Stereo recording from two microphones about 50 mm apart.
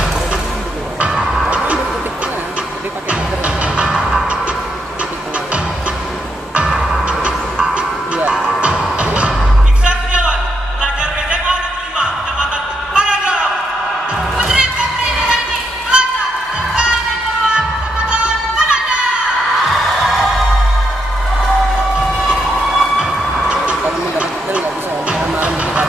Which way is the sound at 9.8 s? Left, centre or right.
Right.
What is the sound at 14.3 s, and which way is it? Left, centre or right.
Music, centre.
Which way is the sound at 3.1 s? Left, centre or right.
Right.